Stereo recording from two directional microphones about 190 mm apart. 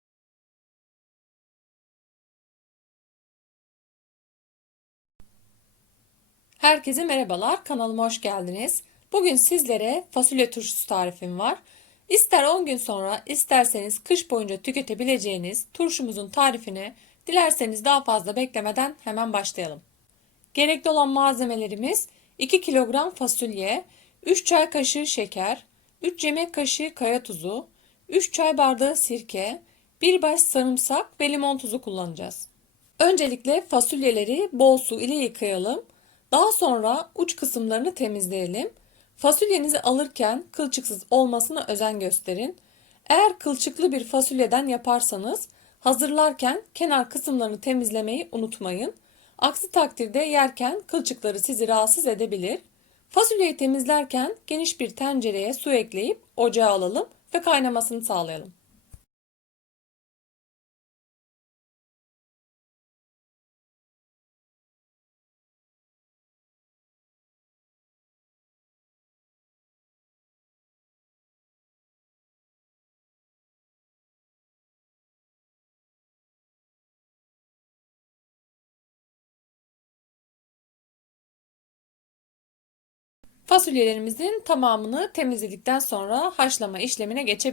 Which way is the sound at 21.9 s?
40° left (ahead or behind).